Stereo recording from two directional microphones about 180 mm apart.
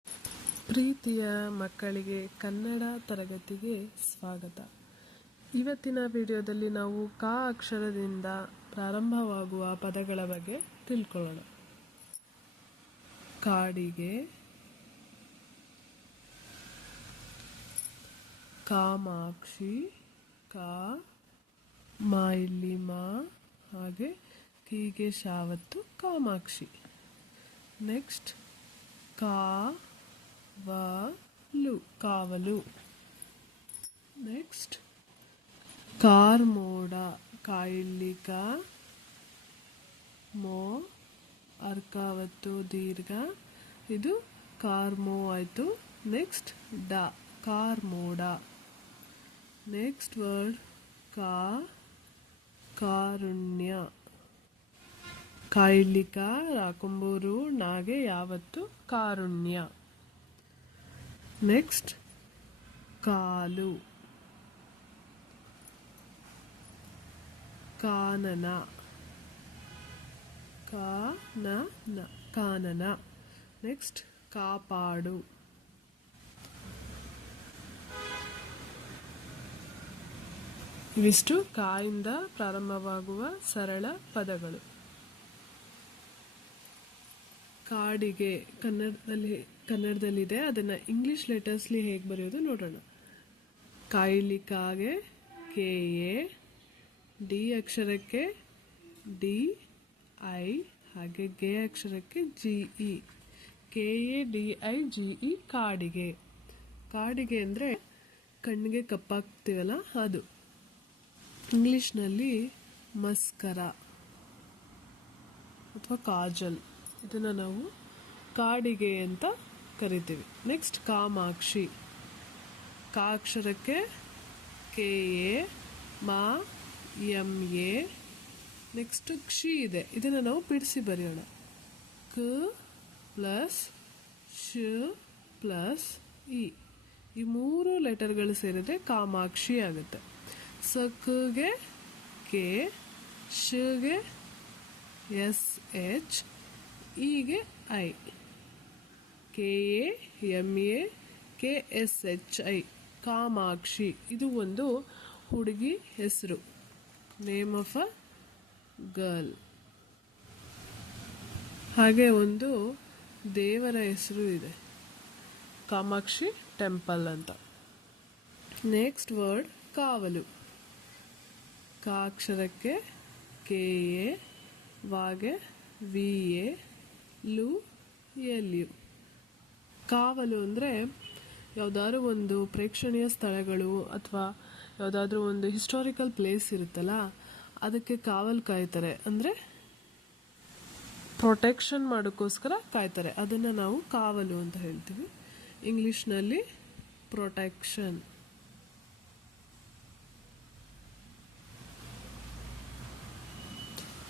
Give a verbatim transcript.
ಪ್ರೀತಿಯ ಮಕ್ಕಳಿಗೆ ಕನ್ನಡ ತರಗತಿಗೆ ಸ್ವಾಗತ. ಇವತ್ತಿನ ವಿಡಿಯೋದಲ್ಲಿ ನಾವು ಕ ಅಕ್ಷರದಿಂದ ಪ್ರಾರಂಭವಾಗುವ ಪದಗಳ ಬಗ್ಗೆ ತಿಳ್ಕೊಳ್ಳೋಣ. ಕಾಡಿಗೆ, ಕಾಮಾಕ್ಷಿ, ಕಾ, ಮಾ ಇಲ್ಲಿ ಮಾ, ಹಾಗೆ ಹೀಗೆ ಶಾವತ್ತು ಕಾಮಾಕ್ಷಿ. ನೆಕ್ಸ್ಟ್ ಕಾ ವಲು, ಕಾವಲು. ನೆಕ್ಸ್ಟ್ ಕಾರ್ಮೋಡ, ಕಾಯಿಲ್ಲಿಕ, ಮೋ ಅರ್ಕಾವತ್ತು ದೀರ್ಘ, ಇದು ಕಾರ್ಮೋ ಆಯಿತು. ನೆಕ್ಸ್ಟ್ ಡ, ಕಾರ್ಮೋಡ. ನೆಕ್ಸ್ಟ್ ವರ್ಡ್ ಕಾ, ಕಾರುಣ್ಯ, ಕಾಯಿಲ್ಲಿಕ ರಾಕೊಂಬೂರು ನಾಗೆ ಯಾವತ್ತು ಕಾರುಣ್ಯ. ನೆಕ್ಸ್ಟ್ ಕಾಲು, ಕಾನನ, ಕಾನನ, ಕಾನನ. ನೆಕ್ಸ್ಟ್ ಕಾಪಾಡು, ಇವಿಷ್ಟು ಕಾಯಿಂದ ಪ್ರಾರಂಭವಾಗುವ ಸರಳ ಪದಗಳು. ಕಾಡಿಗೆ ಕನ್ನಡದಲ್ಲಿ ಕನ್ನಡದಲ್ಲಿದೆ, ಅದನ್ನು ಇಂಗ್ಲಿಷ್ ಲೆಟರ್ಸ್ಲಿ ಹೇಗೆ ಬರೆಯೋದು ನೋಡೋಣ. ಕಾಯಿಲಿಕಾಗೆ ಕೆ ಎ, ಡಿ ಅಕ್ಷರಕ್ಕೆ ಡಿ ಐ, ಹಾಗೆ ಗೆ ಅಕ್ಷರಕ್ಕೆ G E. K A D I G E, ಕಾಡಿಗೆ. ಕಾಡಿಗೆ ಅಂದರೆ ಕಣ್ಣಿಗೆ ಕಪ್ಪಾಗ್ತೀವಲ್ಲ ಅದು. ಇಂಗ್ಲಿಷ್ನಲ್ಲಿ ಮಸ್ಕರ ಅಥವಾ ಕಾಜಲ್, ಇದನ್ನು ನಾವು ಕಾಡಿಗೆ ಅಂತ ಕರಿತೀವಿ. ನೆಕ್ಸ್ಟ್ ಕಾಮಾಕ್ಷಿ, ಕಾ ಅಕ್ಷರಕ್ಕೆ ಕೆ ಎ, ಮಾ ಎಂ ಎ. ನೆಕ್ಸ್ಟ್ ಕ್ಷಿ ಇದೆ, ಇದನ್ನು ನಾವು ಬಿಡಿಸಿ ಬರೆಯೋಣ. ಕ ಪ್ಲಸ್ ಶ ಪ್ಲಸ್ ಇ, ಈ ಮೂರು ಲೆಟರ್ಗಳು ಸೇರಿದ್ರೆ ಕಾಮಾಕ್ಷಿ ಆಗುತ್ತೆ. ಸ ಗೆ ಕೆ, ಶಗೆ ಎಸ್ ಎಚ್, ಈಗೆ I, K A M A K S H I, Kamakshi. ಇದು ಒಂದು ಹುಡುಗಿ ಹೆಸರು, ನೇಮ್ ಆಫ್ ಅ ಗರ್ಲ್. ಹಾಗೆ ಒಂದು ದೇವರ ಹೆಸರು ಇದೆ, ಕಾಮಾಕ್ಷಿ ಟೆಂಪಲ್ ಅಂತ. ನೆಕ್ಸ್ಟ್ ವರ್ಡ್ ಕಾವಲು, ಕಾ ಅಕ್ಷರಕ್ಕೆ K A, Wage V A, ಲು ಎಲ್ ಯು. ಕಾವಲು ಅಂದರೆ ಯಾವುದಾದ್ರೂ ಒಂದು ಪ್ರೇಕ್ಷಣೀಯ ಸ್ಥಳಗಳು ಅಥವಾ ಯಾವುದಾದ್ರೂ ಒಂದು ಹಿಸ್ಟಾರಿಕಲ್ ಪ್ಲೇಸ್ ಇರುತ್ತಲ್ಲ, ಅದಕ್ಕೆ ಕಾವಲು ಕಾಯ್ತಾರೆ, ಅಂದರೆ ಪ್ರೊಟೆಕ್ಷನ್ ಮಾಡೋಕ್ಕೋಸ್ಕರ ಕಾಯ್ತಾರೆ. ಅದನ್ನು ನಾವು ಕಾವಲು ಅಂತ ಹೇಳ್ತೀವಿ. ಇಂಗ್ಲಿಷ್ನಲ್ಲಿ ಪ್ರೊಟೆಕ್ಷನ್.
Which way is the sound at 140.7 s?
55° left (ahead or behind).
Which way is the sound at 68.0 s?
50° left (ahead or behind).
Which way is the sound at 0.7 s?
20° left (ahead or behind).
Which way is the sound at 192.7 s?
45° left (ahead or behind).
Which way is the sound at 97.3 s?
55° left (ahead or behind).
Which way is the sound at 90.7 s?
55° left (ahead or behind).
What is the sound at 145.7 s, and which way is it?
Speech, 50° left (ahead or behind).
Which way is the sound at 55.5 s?
50° left (ahead or behind).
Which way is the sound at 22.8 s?
45° left (ahead or behind).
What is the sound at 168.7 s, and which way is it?
Speech, 50° left (ahead or behind).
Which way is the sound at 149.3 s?
50° left (ahead or behind).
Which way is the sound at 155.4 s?
50° left (ahead or behind).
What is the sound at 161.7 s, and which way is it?
Speech, 50° left (ahead or behind).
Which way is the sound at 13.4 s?
50° left (ahead or behind).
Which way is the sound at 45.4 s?
55° left (ahead or behind).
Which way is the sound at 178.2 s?
55° left (ahead or behind).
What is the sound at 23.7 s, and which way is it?
Speech, 50° left (ahead or behind).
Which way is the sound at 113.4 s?
50° left (ahead or behind).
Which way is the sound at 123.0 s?
50° left (ahead or behind).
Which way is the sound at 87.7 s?
55° left (ahead or behind).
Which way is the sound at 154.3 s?
25° left (ahead or behind).